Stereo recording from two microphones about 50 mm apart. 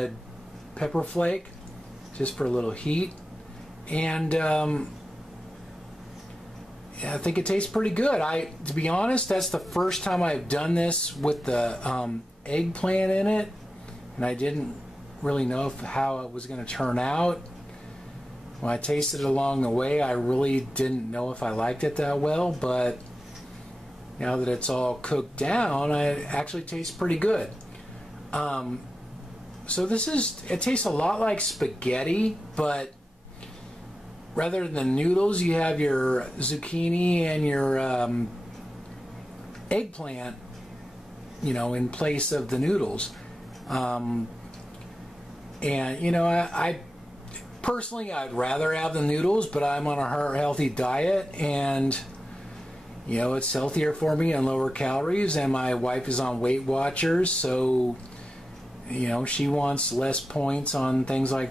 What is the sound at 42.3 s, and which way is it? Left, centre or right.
Speech, centre.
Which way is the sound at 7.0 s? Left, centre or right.
Left.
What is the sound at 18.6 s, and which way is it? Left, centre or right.
Speech, centre.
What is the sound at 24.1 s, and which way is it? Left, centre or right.
Speech, centre.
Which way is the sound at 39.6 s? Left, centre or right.
Left.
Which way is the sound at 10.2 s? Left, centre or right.
Centre.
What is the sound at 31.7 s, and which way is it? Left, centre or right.
Speech, centre.